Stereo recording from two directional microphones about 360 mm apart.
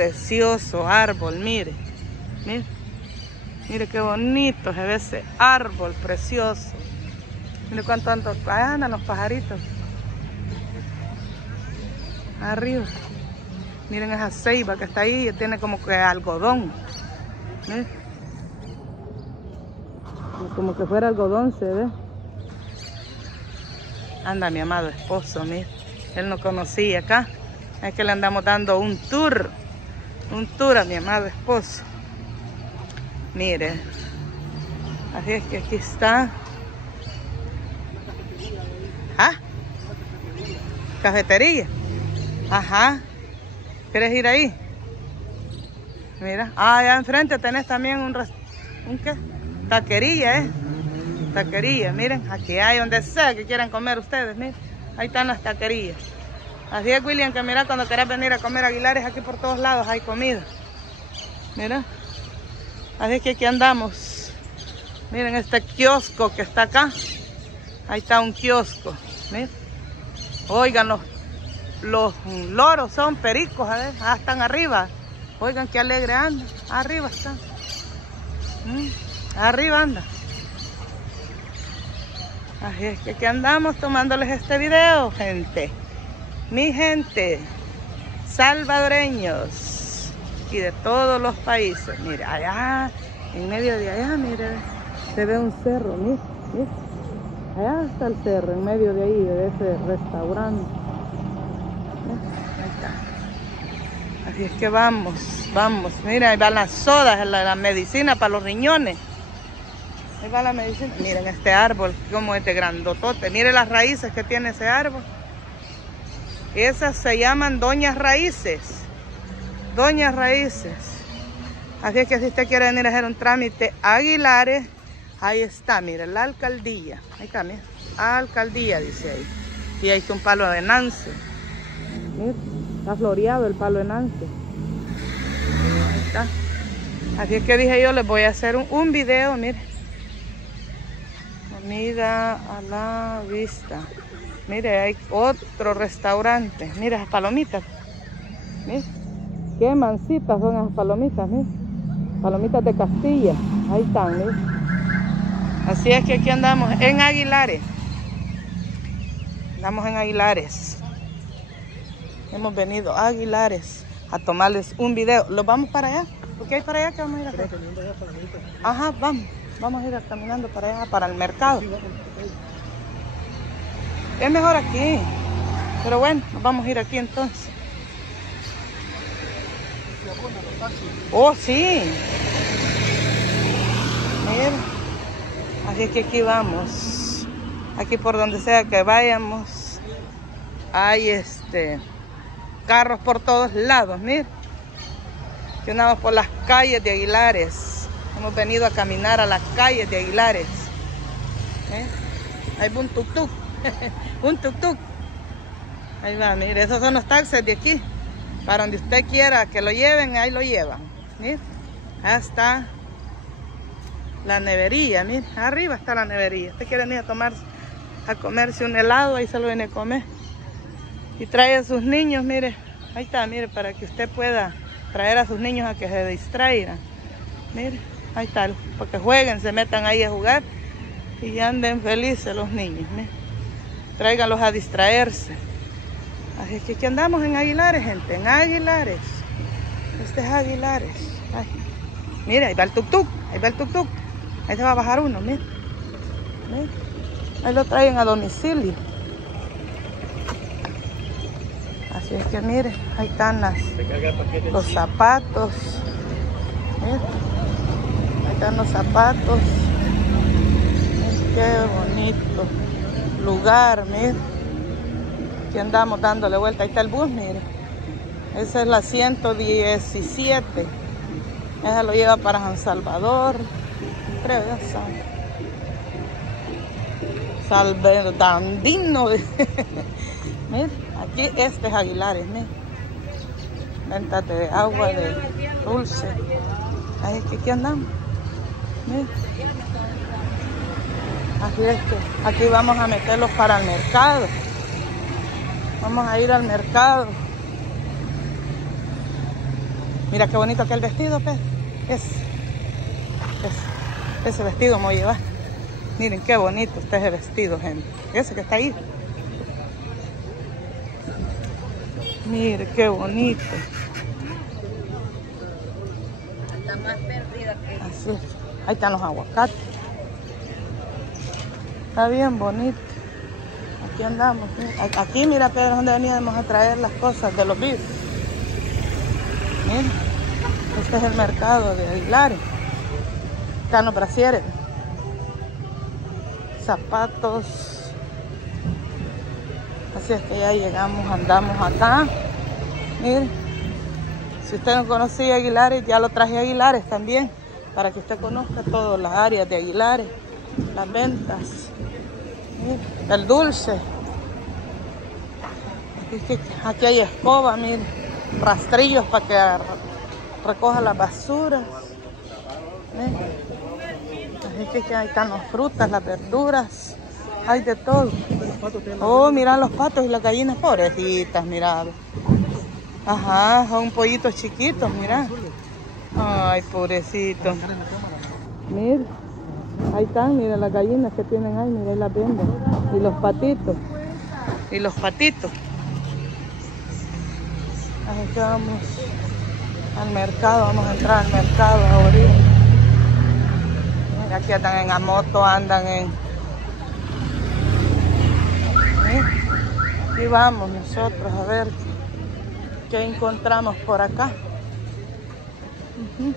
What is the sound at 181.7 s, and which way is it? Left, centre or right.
Vehicle, left.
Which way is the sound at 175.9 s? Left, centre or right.
Centre.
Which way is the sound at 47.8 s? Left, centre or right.
Centre.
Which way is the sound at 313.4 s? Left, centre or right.
Right.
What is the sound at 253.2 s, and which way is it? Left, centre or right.
Speech, centre.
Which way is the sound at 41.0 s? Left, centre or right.
Centre.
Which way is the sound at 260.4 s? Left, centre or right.
Left.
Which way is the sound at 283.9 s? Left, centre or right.
Centre.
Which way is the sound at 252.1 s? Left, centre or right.
Left.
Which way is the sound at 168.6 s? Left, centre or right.
Centre.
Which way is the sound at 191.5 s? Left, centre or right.
Centre.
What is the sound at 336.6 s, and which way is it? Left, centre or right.
Speech, centre.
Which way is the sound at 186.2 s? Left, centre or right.
Centre.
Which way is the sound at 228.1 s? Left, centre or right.
Centre.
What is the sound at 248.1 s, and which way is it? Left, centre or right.
Speech, left.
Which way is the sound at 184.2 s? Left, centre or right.
Centre.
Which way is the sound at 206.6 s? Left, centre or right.
Centre.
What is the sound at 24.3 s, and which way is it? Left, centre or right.
Speech, centre.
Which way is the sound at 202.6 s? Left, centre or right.
Centre.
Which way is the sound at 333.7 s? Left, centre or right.
Centre.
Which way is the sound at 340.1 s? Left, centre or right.
Centre.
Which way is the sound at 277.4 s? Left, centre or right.
Centre.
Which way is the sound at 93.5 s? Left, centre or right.
Left.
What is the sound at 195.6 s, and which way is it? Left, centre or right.
A man's voice, centre.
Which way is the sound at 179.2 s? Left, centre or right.
Left.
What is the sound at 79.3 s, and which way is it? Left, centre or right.
Speech, centre.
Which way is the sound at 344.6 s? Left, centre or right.
Centre.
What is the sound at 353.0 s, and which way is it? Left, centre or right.
Speech, centre.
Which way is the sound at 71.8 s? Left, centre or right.
Centre.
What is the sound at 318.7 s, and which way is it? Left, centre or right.
Speech, centre.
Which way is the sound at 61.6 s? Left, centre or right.
Centre.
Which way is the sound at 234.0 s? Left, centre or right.
Centre.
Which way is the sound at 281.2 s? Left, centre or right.
Centre.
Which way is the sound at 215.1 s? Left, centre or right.
Centre.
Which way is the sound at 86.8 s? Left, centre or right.
Centre.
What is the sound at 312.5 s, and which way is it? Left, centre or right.
Speech, centre.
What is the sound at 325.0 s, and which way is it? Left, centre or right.
Speech, centre.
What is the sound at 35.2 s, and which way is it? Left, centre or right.
Speech, left.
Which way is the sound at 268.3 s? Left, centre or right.
Centre.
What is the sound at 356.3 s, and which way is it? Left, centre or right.
Speech, centre.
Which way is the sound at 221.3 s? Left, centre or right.
Centre.